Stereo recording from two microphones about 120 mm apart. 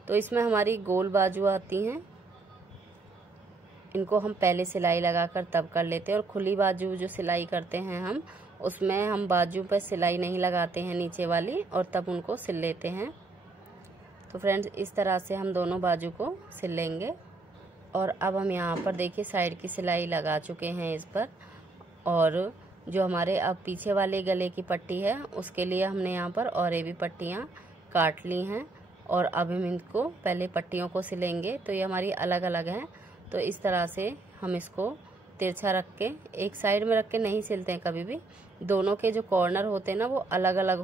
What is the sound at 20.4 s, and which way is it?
A woman's voice, 15° right (ahead or behind).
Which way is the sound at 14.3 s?
20° right (ahead or behind).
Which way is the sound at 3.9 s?
15° right (ahead or behind).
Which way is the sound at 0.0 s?
15° right (ahead or behind).